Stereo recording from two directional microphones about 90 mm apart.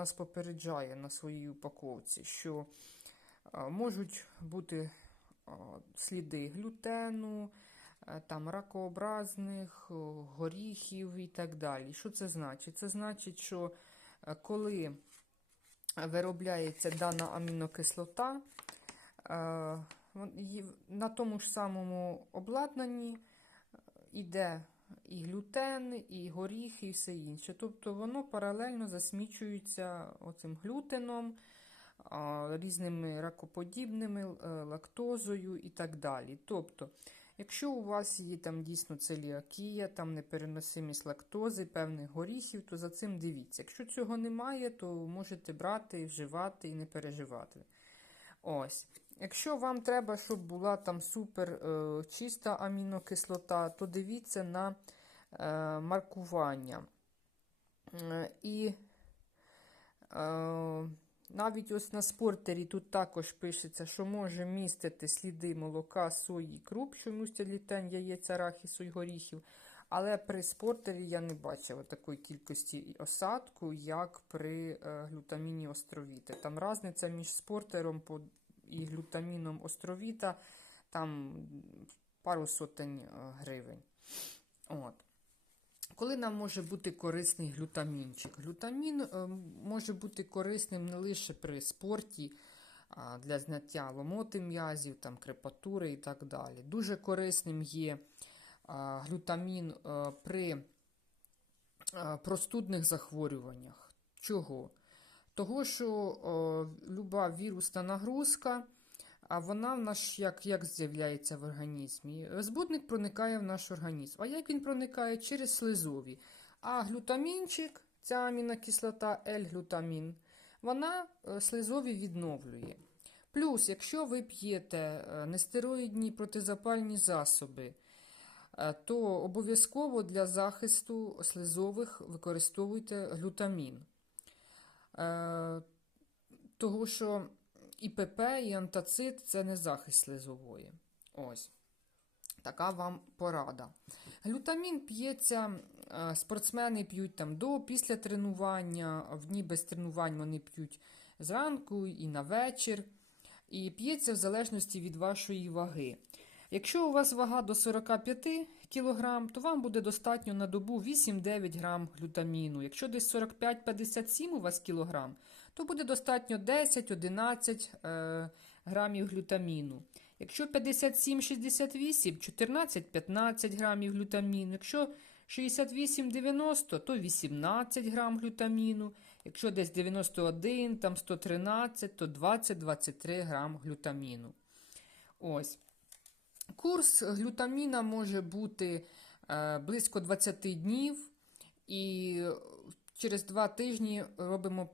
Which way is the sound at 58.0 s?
30° left (ahead or behind).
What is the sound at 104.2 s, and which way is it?
Speech, 45° left (ahead or behind).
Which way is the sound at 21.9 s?
25° left (ahead or behind).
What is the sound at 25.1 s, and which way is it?
A woman's voice, 20° left (ahead or behind).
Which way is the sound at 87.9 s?
35° left (ahead or behind).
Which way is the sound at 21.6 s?
10° left (ahead or behind).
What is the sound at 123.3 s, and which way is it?
Speech, 50° left (ahead or behind).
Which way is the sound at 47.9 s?
20° left (ahead or behind).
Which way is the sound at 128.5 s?
60° left (ahead or behind).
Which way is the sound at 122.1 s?
25° left (ahead or behind).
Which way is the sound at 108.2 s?
45° left (ahead or behind).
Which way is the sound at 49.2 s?
20° left (ahead or behind).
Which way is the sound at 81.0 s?
10° left (ahead or behind).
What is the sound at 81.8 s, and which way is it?
Speech, 30° left (ahead or behind).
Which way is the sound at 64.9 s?
25° left (ahead or behind).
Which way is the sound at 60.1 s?
30° left (ahead or behind).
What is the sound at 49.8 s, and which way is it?
Speech, 35° left (ahead or behind).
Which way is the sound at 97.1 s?
60° left (ahead or behind).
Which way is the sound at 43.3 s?
35° left (ahead or behind).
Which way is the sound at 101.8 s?
45° left (ahead or behind).